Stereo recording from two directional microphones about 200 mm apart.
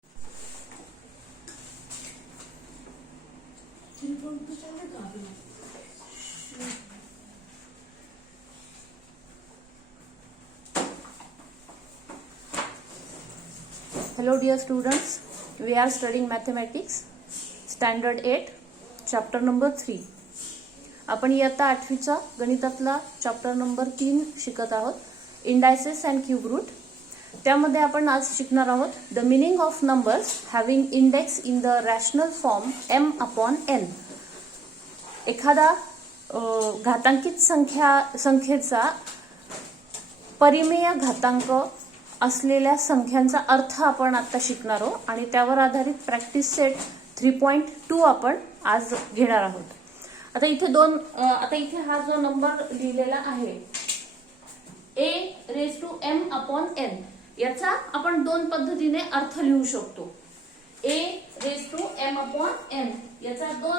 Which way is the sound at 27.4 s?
15° right (ahead or behind).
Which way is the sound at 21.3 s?
15° right (ahead or behind).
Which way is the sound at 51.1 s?
40° right (ahead or behind).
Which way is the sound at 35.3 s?
15° right (ahead or behind).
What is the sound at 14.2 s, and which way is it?
A woman's voice, 15° right (ahead or behind).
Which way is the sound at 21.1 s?
15° right (ahead or behind).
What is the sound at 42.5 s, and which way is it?
A woman's voice, 15° right (ahead or behind).